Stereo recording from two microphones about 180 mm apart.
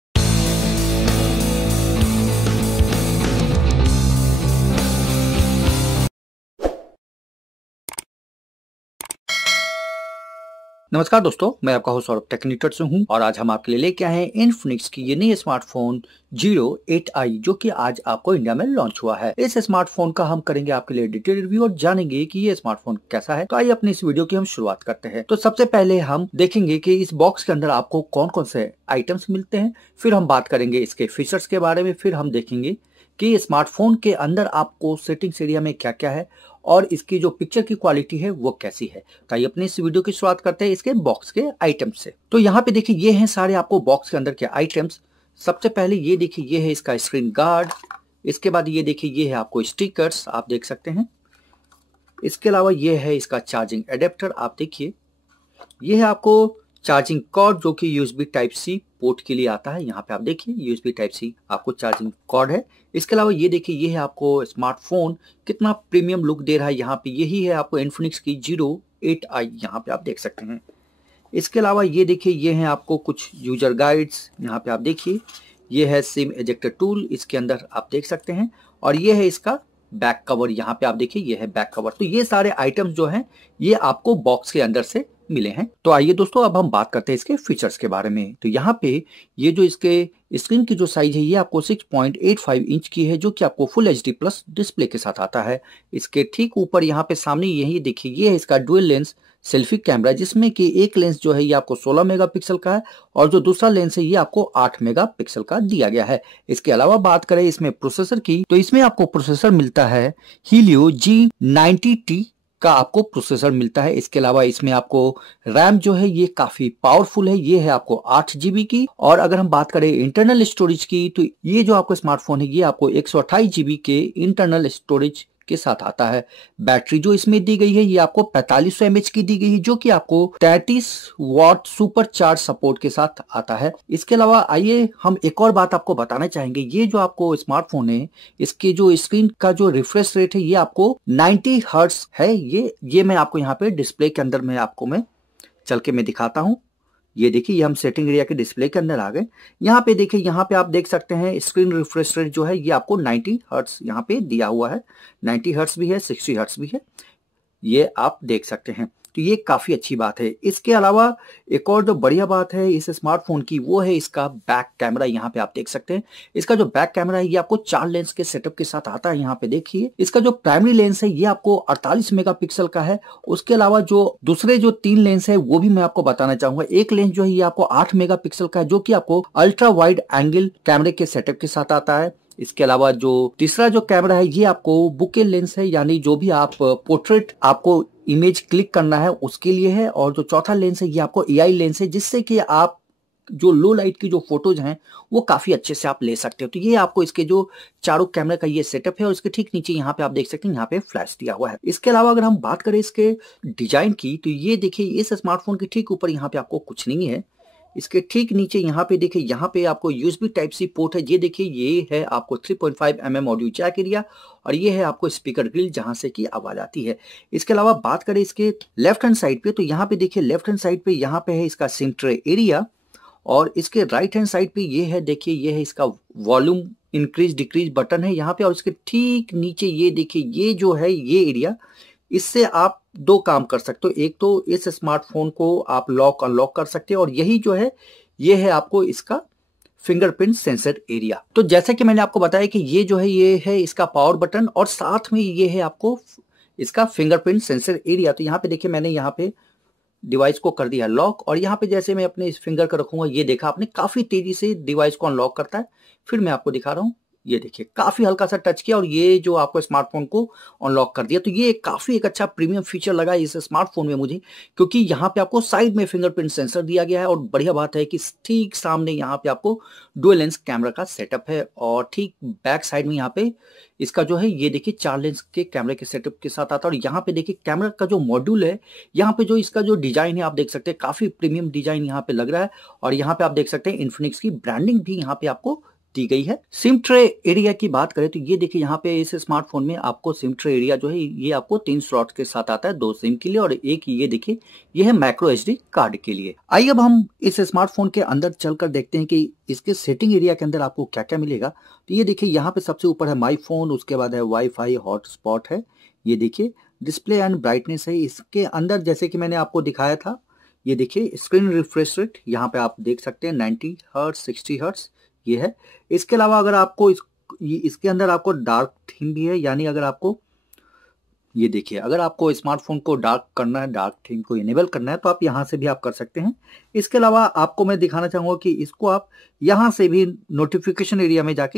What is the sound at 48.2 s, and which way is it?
Speech, 5° left (ahead or behind).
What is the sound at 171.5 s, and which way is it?
Speech, 25° right (ahead or behind).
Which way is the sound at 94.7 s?
25° right (ahead or behind).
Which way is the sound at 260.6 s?
5° left (ahead or behind).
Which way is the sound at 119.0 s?
10° right (ahead or behind).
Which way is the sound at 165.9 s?
Centre (ahead or behind).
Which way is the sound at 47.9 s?
25° left (ahead or behind).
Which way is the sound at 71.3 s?
Centre (ahead or behind).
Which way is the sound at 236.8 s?
5° left (ahead or behind).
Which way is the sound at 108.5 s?
55° right (ahead or behind).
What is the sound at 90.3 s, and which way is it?
Speech, 20° right (ahead or behind).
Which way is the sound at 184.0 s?
25° right (ahead or behind).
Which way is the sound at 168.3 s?
20° right (ahead or behind).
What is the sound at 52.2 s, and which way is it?
Speech, 10° left (ahead or behind).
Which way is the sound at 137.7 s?
20° right (ahead or behind).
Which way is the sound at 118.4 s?
25° right (ahead or behind).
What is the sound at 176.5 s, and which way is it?
Speech, 10° right (ahead or behind).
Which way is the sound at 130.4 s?
30° right (ahead or behind).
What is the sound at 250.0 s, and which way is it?
Speech, 10° left (ahead or behind).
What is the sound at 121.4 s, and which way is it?
Speech, 15° right (ahead or behind).